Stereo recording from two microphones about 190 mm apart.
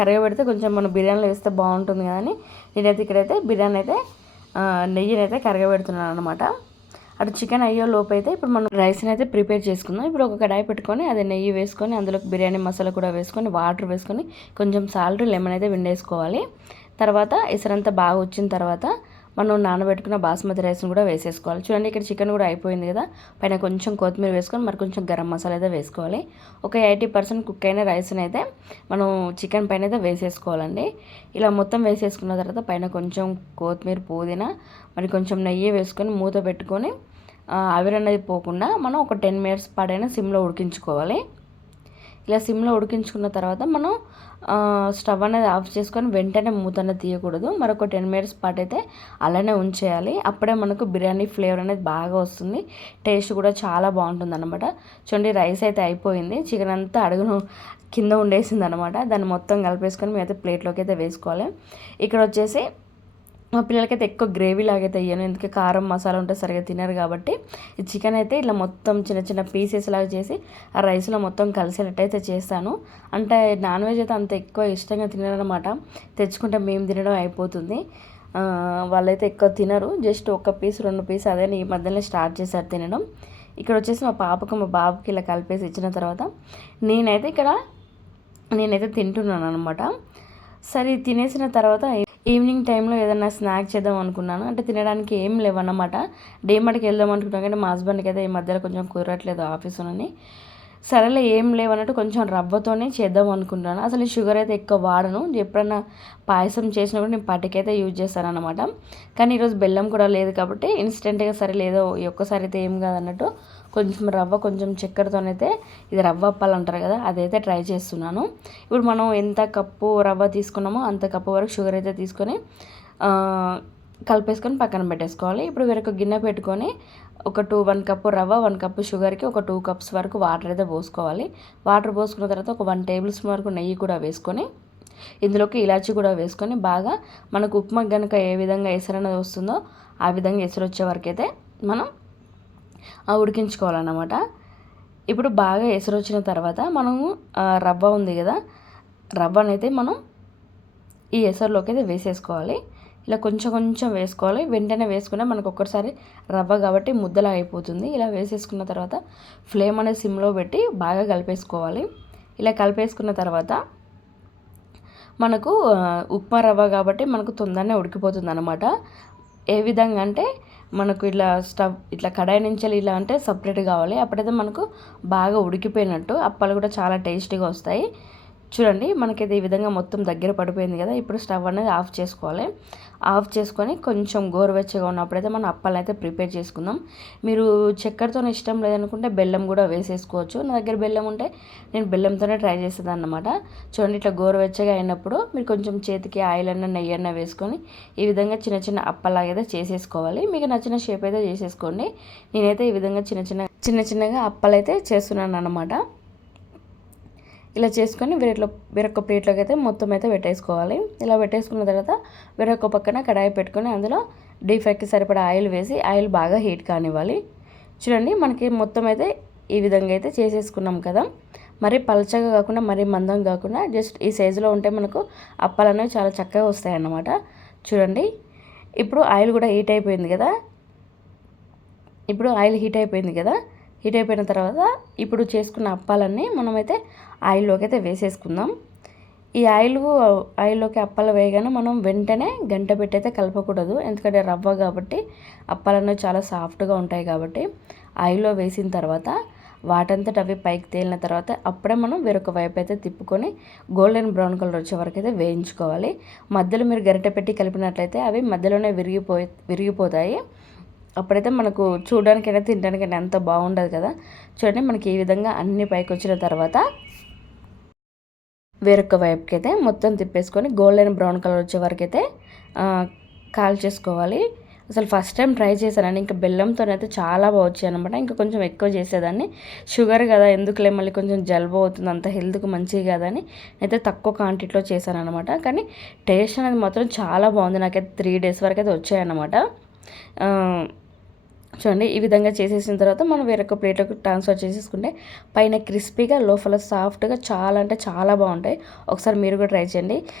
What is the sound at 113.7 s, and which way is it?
A woman's voice, centre (ahead or behind).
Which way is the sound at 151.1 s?
5° left (ahead or behind).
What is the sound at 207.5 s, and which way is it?
A woman's voice, 15° left (ahead or behind).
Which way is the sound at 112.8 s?
20° right (ahead or behind).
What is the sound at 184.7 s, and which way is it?
A woman's voice, centre (ahead or behind).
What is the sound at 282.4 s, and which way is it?
A woman's voice, centre (ahead or behind).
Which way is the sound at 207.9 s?
10° left (ahead or behind).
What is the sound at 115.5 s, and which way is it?
Speech, 5° left (ahead or behind).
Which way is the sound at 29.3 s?
10° left (ahead or behind).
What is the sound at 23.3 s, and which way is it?
A woman's voice, 10° left (ahead or behind).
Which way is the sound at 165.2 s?
Centre (ahead or behind).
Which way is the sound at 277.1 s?
Centre (ahead or behind).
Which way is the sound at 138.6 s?
5° left (ahead or behind).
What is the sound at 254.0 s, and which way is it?
A woman's voice, 5° left (ahead or behind).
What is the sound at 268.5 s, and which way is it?
A woman's voice, 15° left (ahead or behind).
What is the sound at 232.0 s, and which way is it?
A woman's voice, 10° left (ahead or behind).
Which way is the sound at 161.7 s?
5° left (ahead or behind).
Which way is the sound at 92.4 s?
5° left (ahead or behind).